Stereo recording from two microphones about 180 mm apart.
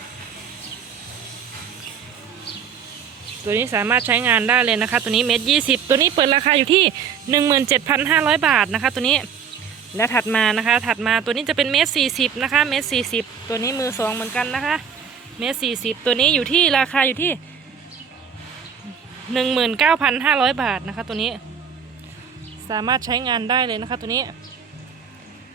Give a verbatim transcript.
ตัวนี้สามารถใช้งานได้เลยนะคะตัวนี้เมตรยี่สิบตัวนี้เปิดราคาอยู่ที่ หนึ่งหมื่นเจ็ดพันห้าร้อย บาทนะคะตัวนี้และถัดมานะคะถัดมาตัวนี้จะเป็นเมตรสี่สิบนะคะเมตรสี่สิบตัวนี้มือสองเหมือนกันนะคะเมตรสี่สิบตัวนี้อยู่ที่ราคาอยู่ที่ หนึ่งหมื่นเก้าพันห้าร้อย บาทนะคะตัวนี้สามารถใช้งานได้เลยนะคะตัวนี้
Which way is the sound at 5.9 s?
20° right (ahead or behind).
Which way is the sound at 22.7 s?
20° right (ahead or behind).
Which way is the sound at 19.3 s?
Centre (ahead or behind).